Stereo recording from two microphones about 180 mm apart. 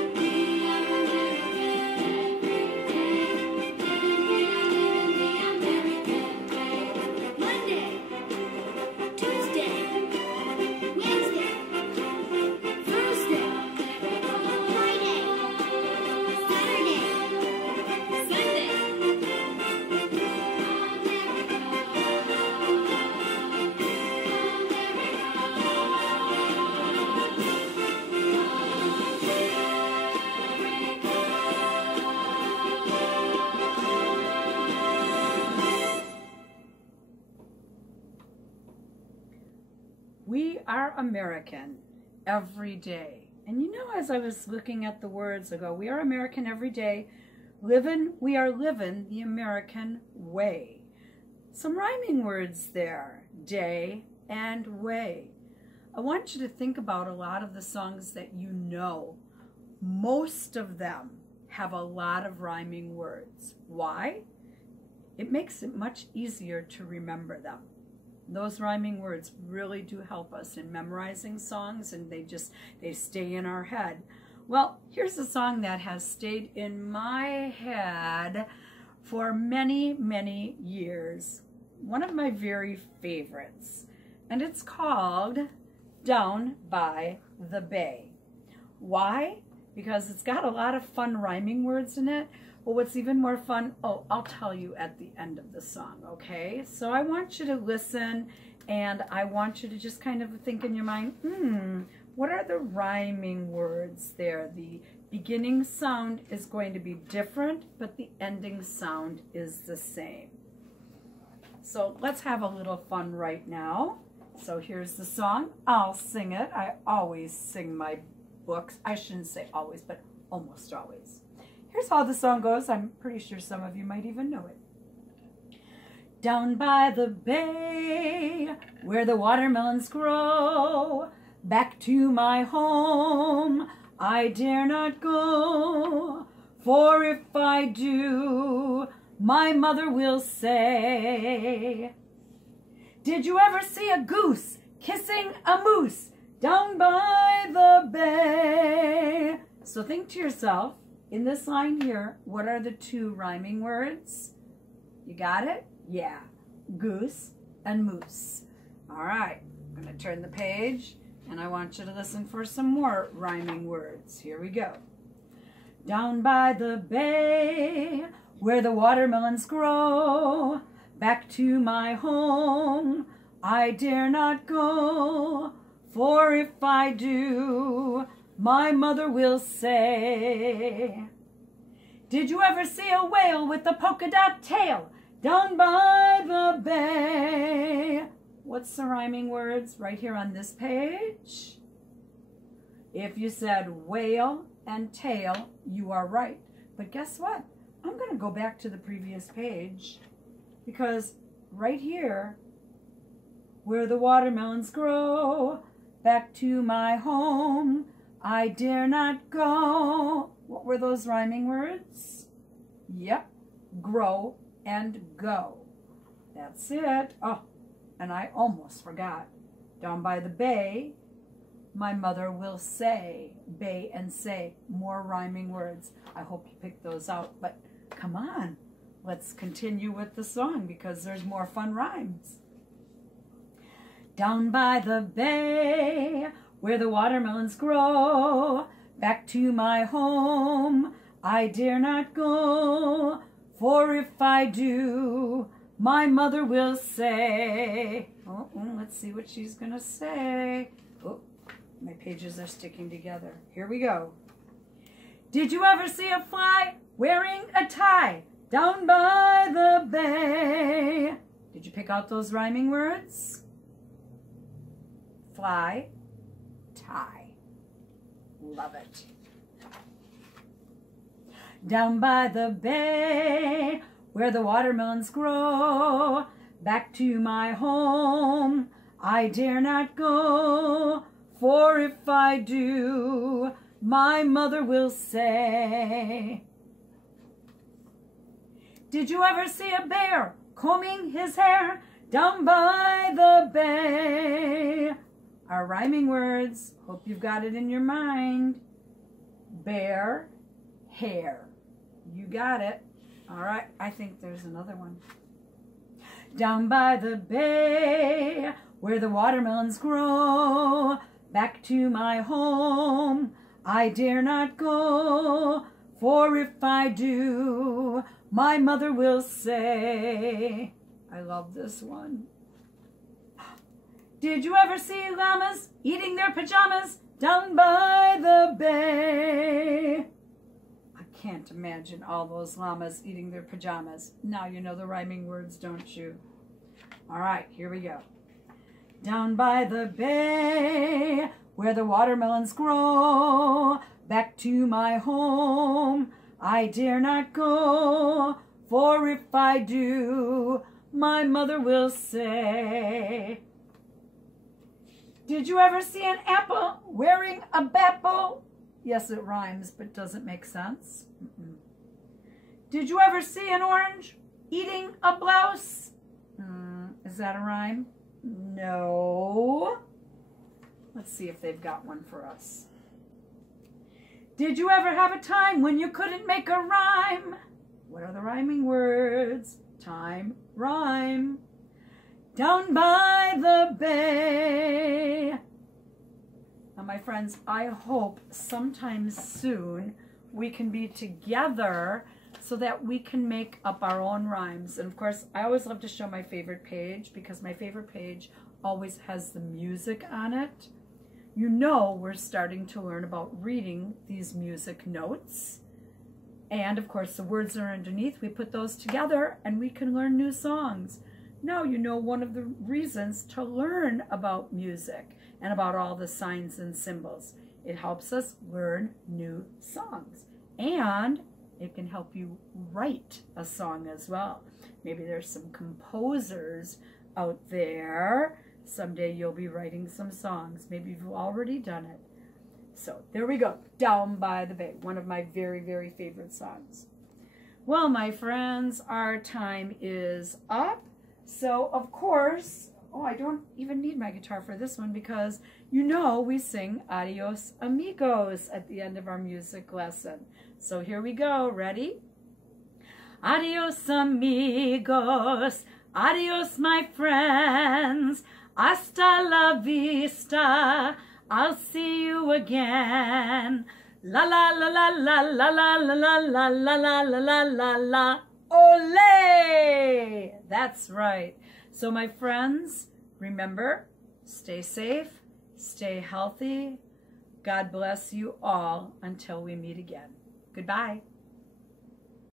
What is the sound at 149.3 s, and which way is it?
Speech, centre (ahead or behind).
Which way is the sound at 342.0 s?
Centre (ahead or behind).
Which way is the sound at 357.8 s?
Centre (ahead or behind).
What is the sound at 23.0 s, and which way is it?
Music, 35° right (ahead or behind).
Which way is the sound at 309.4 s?
20° right (ahead or behind).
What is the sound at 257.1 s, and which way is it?
Speech, centre (ahead or behind).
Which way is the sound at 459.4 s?
Centre (ahead or behind).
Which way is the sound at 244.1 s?
15° right (ahead or behind).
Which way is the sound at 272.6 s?
20° right (ahead or behind).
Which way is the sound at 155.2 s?
Centre (ahead or behind).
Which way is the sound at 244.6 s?
Centre (ahead or behind).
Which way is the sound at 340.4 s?
15° right (ahead or behind).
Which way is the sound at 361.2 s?
Centre (ahead or behind).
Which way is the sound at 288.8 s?
15° right (ahead or behind).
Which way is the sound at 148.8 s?
20° right (ahead or behind).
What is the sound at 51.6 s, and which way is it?
A woman's voice, centre (ahead or behind).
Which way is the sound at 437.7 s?
5° right (ahead or behind).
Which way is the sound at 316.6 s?
15° right (ahead or behind).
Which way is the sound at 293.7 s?
Centre (ahead or behind).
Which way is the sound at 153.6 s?
15° right (ahead or behind).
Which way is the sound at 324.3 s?
5° right (ahead or behind).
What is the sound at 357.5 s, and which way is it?
Speech, 20° right (ahead or behind).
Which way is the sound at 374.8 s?
Centre (ahead or behind).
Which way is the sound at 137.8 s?
5° right (ahead or behind).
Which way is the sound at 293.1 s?
15° right (ahead or behind).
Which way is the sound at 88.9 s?
5° right (ahead or behind).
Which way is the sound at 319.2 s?
Centre (ahead or behind).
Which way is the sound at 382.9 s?
15° right (ahead or behind).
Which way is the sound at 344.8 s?
Centre (ahead or behind).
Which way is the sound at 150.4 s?
Centre (ahead or behind).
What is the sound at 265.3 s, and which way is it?
A woman's voice, centre (ahead or behind).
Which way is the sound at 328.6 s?
15° right (ahead or behind).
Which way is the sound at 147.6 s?
Centre (ahead or behind).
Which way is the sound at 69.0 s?
Centre (ahead or behind).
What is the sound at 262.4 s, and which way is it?
Speech, centre (ahead or behind).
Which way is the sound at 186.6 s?
15° right (ahead or behind).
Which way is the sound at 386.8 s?
Centre (ahead or behind).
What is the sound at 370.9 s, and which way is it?
A woman's voice, centre (ahead or behind).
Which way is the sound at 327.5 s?
20° right (ahead or behind).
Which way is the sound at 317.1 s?
Centre (ahead or behind).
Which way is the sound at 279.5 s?
Centre (ahead or behind).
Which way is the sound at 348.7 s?
15° right (ahead or behind).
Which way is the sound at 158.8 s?
Centre (ahead or behind).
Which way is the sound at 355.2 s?
Centre (ahead or behind).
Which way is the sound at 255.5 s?
15° right (ahead or behind).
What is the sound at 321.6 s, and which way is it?
A woman's voice, centre (ahead or behind).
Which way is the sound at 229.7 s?
Centre (ahead or behind).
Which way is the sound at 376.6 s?
15° right (ahead or behind).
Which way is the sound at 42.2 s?
Centre (ahead or behind).